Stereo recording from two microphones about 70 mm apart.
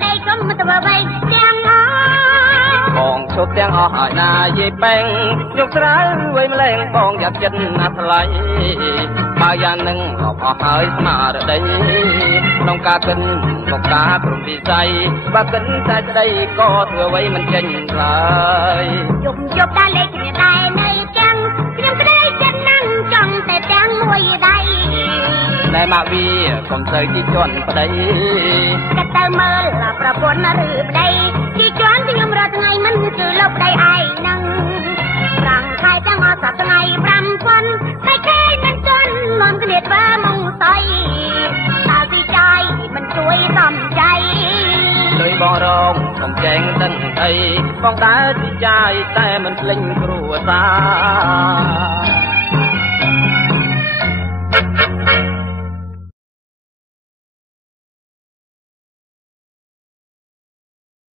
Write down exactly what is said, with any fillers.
đây có một tờ bay tiếng ó bong sốt tiếng ó hỏi na dây beng nhục sái với lên bong giặt chân nát lấy mà gia nâng lọp họ hơi mà ở đây nông ca kinh một ca cùng bị say và kính ta đây có thừa với mình chân lại dùng chụp ta lấy chuyện này nơi trăng nhưng cái đây chân năng trong tay trắng môi đây này mà vì còn thời chỉ chọn vào đây cái tơ mơ làประพนrượu đây chỉ chọn thì nhung ra ngày mình cứ lộc đây ai năng rằng khai trang họ sắp ngày trăm phân cái cái mình chân mong cái liệt và mong say ta vì trai mình chuối tầm cháy lưỡi bò rong không chén tân thầy con đá vì trai tay mình linh rùa ta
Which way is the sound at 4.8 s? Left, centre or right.
Right.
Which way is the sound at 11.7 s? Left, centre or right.
Right.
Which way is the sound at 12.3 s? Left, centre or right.
Right.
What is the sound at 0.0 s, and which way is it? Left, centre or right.
Music, right.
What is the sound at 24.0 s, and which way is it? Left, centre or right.
Music, right.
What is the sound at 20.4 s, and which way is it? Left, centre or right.
Music, right.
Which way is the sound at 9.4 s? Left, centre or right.
Right.